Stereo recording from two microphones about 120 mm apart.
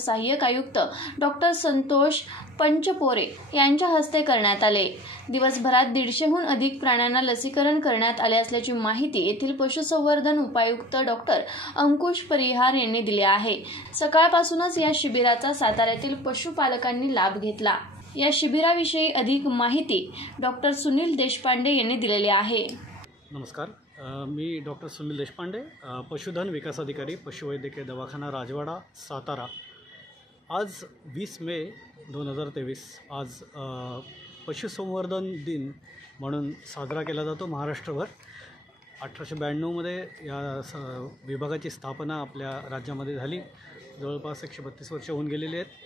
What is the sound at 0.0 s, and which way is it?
A woman's voice, 45° left (ahead or behind).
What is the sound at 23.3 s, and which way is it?
Speech, 5° right (ahead or behind).